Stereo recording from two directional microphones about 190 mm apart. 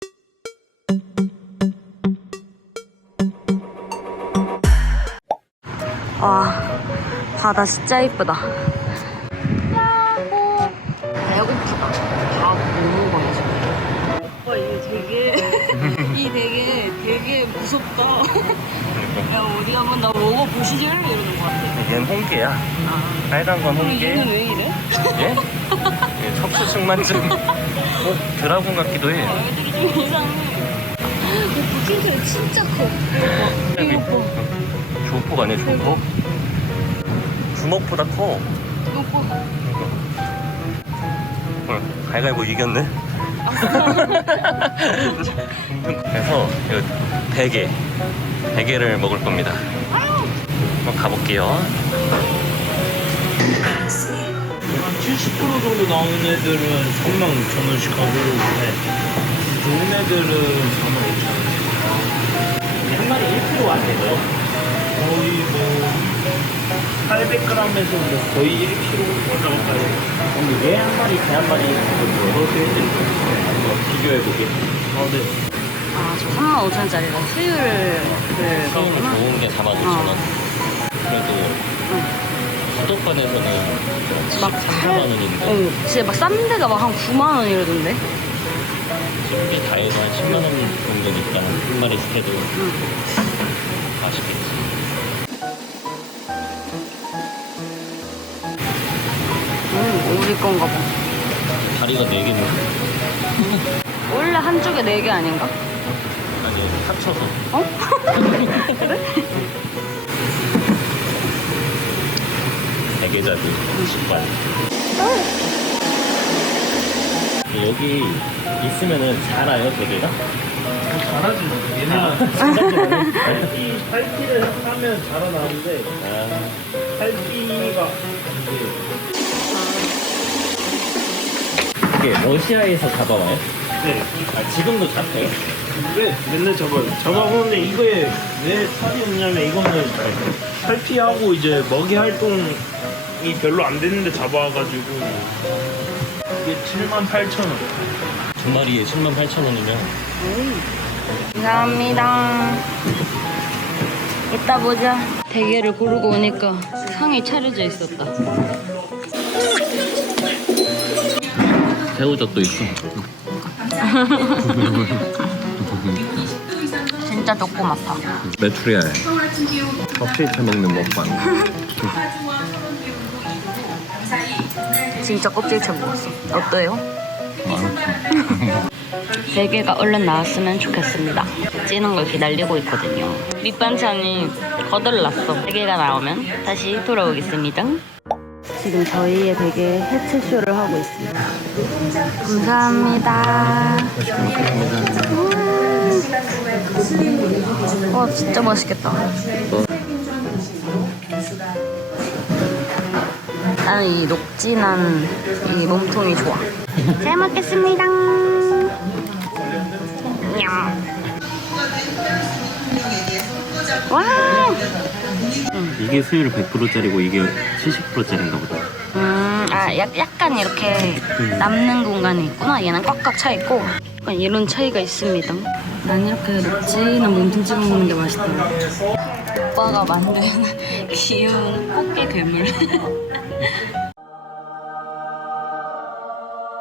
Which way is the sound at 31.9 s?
40° right (ahead or behind).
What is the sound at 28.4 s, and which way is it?
Speech, 10° right (ahead or behind).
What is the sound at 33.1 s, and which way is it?
Speech, 5° right (ahead or behind).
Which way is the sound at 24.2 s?
40° right (ahead or behind).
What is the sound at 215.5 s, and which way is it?
Speech, centre (ahead or behind).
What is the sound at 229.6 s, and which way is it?
Speech, 20° left (ahead or behind).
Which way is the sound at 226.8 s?
25° right (ahead or behind).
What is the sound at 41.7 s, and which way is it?
Speech, 10° right (ahead or behind).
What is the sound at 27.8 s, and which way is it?
Speech, 35° right (ahead or behind).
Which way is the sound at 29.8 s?
35° right (ahead or behind).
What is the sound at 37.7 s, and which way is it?
Speech, 15° right (ahead or behind).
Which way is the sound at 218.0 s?
Centre (ahead or behind).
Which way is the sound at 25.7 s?
25° right (ahead or behind).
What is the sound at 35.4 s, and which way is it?
Speech, 10° right (ahead or behind).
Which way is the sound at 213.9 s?
5° right (ahead or behind).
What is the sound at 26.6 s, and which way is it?
Speech, 10° right (ahead or behind).